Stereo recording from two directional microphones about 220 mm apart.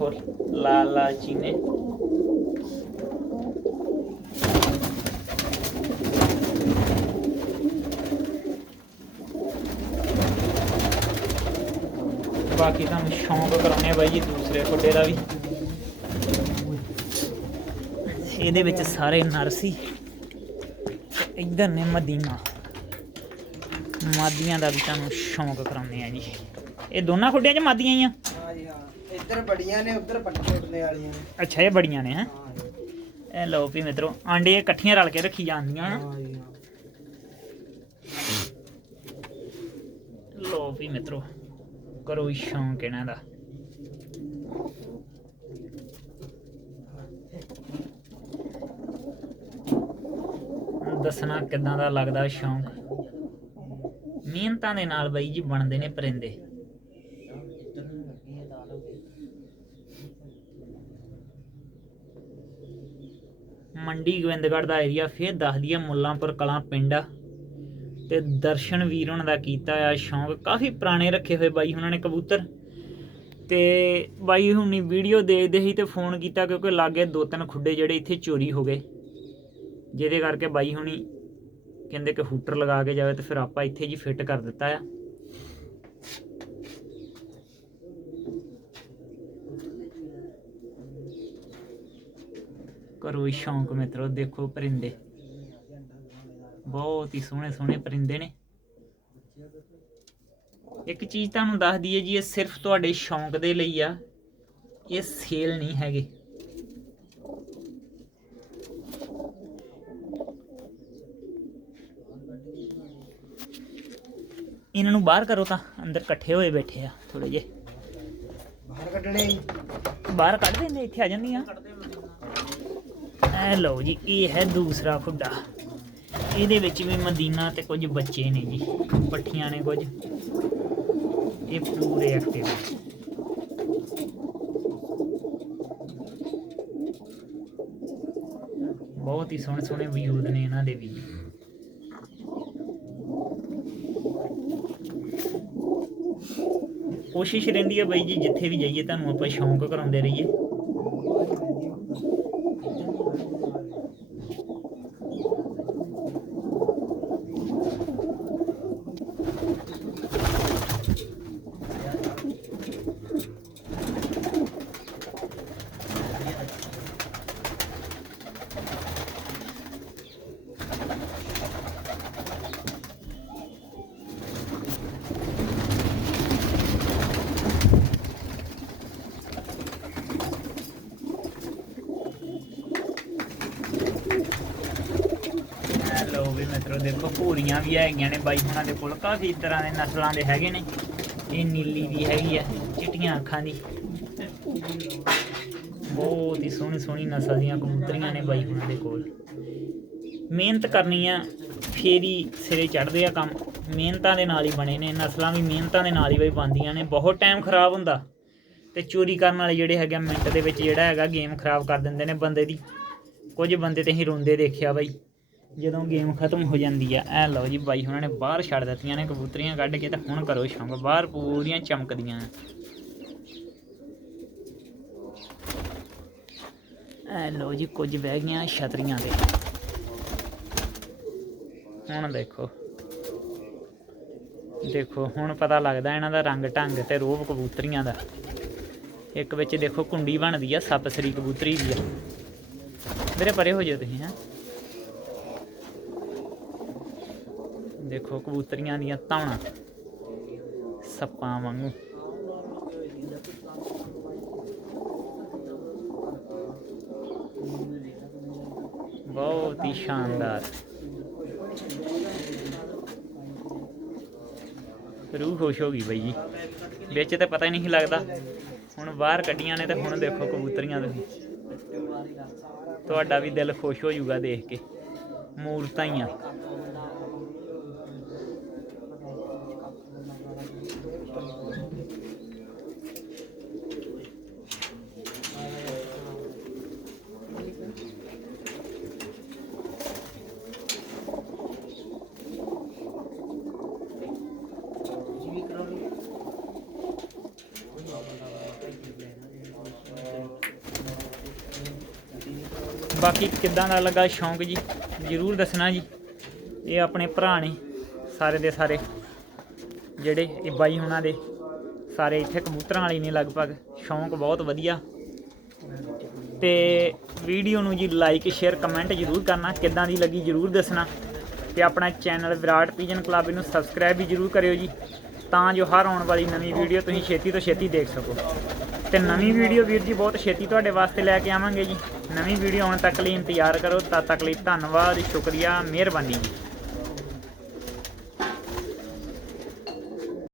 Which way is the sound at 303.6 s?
10° right (ahead or behind).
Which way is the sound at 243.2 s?
10° right (ahead or behind).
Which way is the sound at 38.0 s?
Centre (ahead or behind).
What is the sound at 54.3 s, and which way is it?
Speech, centre (ahead or behind).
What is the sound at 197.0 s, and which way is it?
Speech, 5° right (ahead or behind).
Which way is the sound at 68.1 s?
5° right (ahead or behind).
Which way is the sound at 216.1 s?
35° right (ahead or behind).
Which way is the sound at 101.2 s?
5° right (ahead or behind).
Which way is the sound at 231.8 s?
10° right (ahead or behind).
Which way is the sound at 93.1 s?
Centre (ahead or behind).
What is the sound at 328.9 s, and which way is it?
Speech, 5° right (ahead or behind).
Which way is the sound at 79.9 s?
5° right (ahead or behind).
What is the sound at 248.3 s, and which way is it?
Speech, 5° right (ahead or behind).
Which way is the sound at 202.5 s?
10° right (ahead or behind).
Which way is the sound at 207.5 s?
5° right (ahead or behind).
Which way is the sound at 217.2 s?
5° right (ahead or behind).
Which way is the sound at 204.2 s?
10° right (ahead or behind).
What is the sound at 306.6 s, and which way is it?
Speech, 15° right (ahead or behind).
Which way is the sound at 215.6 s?
15° right (ahead or behind).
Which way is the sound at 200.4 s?
10° right (ahead or behind).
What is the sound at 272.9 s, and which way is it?
A man's voice, 5° right (ahead or behind).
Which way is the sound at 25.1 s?
Centre (ahead or behind).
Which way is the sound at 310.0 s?
5° right (ahead or behind).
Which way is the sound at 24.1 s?
15° right (ahead or behind).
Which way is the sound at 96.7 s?
Centre (ahead or behind).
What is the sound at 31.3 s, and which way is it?
Speech, 10° right (ahead or behind).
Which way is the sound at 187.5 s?
Centre (ahead or behind).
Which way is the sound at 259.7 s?
5° right (ahead or behind).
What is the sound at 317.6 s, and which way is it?
Speech, centre (ahead or behind).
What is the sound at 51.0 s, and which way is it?
Speech, centre (ahead or behind).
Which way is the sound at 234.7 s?
5° right (ahead or behind).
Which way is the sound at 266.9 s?
5° right (ahead or behind).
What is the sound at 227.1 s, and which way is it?
Speech, 10° right (ahead or behind).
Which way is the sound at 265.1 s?
10° right (ahead or behind).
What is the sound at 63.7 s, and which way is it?
Speech, 5° right (ahead or behind).